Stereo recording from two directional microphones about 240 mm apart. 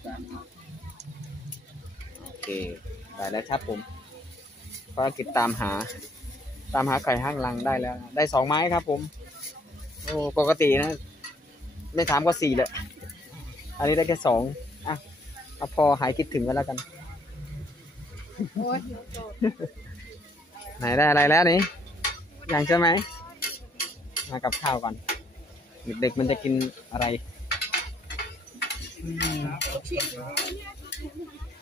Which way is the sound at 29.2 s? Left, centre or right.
Left.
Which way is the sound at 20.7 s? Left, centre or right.
Centre.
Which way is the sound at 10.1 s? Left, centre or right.
Centre.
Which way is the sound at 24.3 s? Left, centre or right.
Centre.